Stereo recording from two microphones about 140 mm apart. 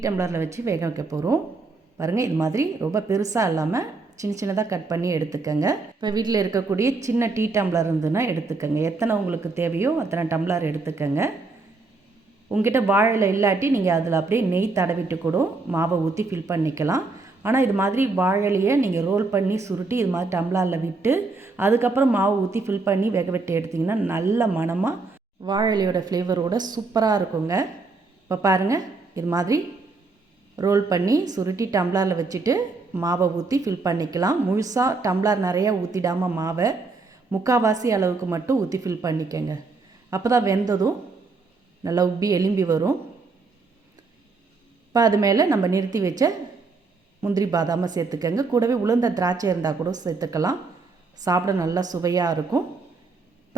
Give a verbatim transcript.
டம்ளரில் வச்சு வேக வைக்க போகிறோம். பாருங்கள், இது மாதிரி ரொம்ப பெருசாக இல்லாமல் சின்ன சின்னதாக கட் பண்ணி எடுத்துக்கோங்க. இப்போ வீட்டில் இருக்கக்கூடிய சின்ன டீ டம்ளர் இருந்துன்னா எடுத்துக்கோங்க. எத்தனை உங்களுக்கு தேவையோ அத்தனை டம்ளர் எடுத்துக்கோங்க. உங்ககிட்ட வாழை இல்லாட்டி நீங்கள் அதில் அப்படியே நெய் தடவிட்டு கூட மாவை ஊற்றி ஃபில் பண்ணிக்கலாம். ஆனால் இது மாதிரி வாழையை நீங்கள் ரோல் பண்ணி சுருட்டி இது மாதிரி டம்ளரில் விட்டு அதுக்கப்புறம் மாவு ஊற்றி ஃபில் பண்ணி வேக விட்டு எடுத்திங்கன்னா நல்ல மணமாக வாழையோட ஃப்ளேவரோட சூப்பராக இருக்குங்க. இப்போ பாருங்கள், இது மாதிரி ரோல் பண்ணி சுருட்டி டம்ளரில் வச்சுட்டு மாவை ஊற்றி ஃபில் பண்ணிக்கலாம். முழுசாக டம்ளர் நிறையா ஊற்றிடாமல் மாவை முக்கால்வாசி அளவுக்கு மட்டும் ஊற்றி ஃபில் பண்ணிக்கோங்க. அப்போ தான் வெந்ததும் நல்லா உப்பி எலும்பி வரும். இப்போ அது மேலே நம்ம நிறுத்தி வச்ச முந்திரி பாதாமை சேர்த்துக்கோங்க. கூடவே உளுந்த திராட்சை இருந்தால் கூட சேர்த்துக்கலாம். சாப்பிட நல்லா சுவையாக இருக்கும்.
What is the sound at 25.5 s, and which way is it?
A woman's voice, 30° right (ahead or behind).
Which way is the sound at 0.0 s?
20° right (ahead or behind).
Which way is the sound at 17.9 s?
15° right (ahead or behind).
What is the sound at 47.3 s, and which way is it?
Speech, 25° right (ahead or behind).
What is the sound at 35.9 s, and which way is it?
Speech, 25° right (ahead or behind).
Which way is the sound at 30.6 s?
25° right (ahead or behind).